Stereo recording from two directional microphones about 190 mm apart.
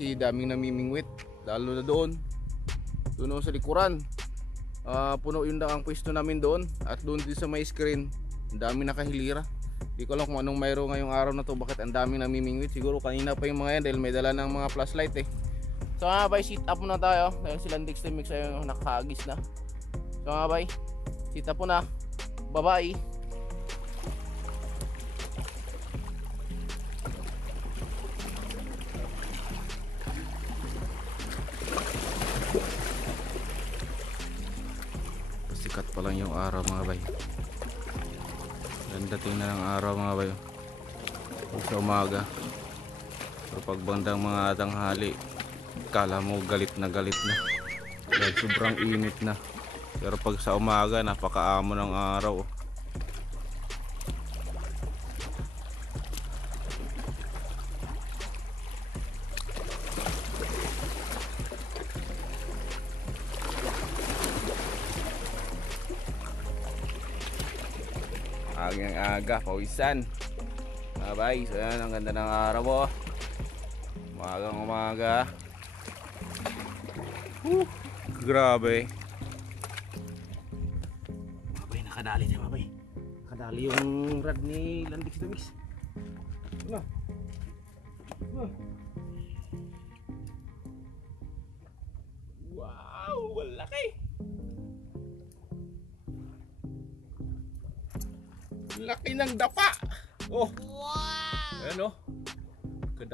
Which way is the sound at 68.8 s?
10° left (ahead or behind).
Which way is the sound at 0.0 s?
Centre (ahead or behind).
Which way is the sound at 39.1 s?
Centre (ahead or behind).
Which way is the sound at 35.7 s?
Centre (ahead or behind).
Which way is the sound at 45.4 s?
25° left (ahead or behind).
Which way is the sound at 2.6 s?
Centre (ahead or behind).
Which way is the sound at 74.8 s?
5° right (ahead or behind).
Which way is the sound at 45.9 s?
Centre (ahead or behind).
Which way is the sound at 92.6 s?
Centre (ahead or behind).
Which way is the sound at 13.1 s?
Centre (ahead or behind).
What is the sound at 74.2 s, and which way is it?
Speech, 15° left (ahead or behind).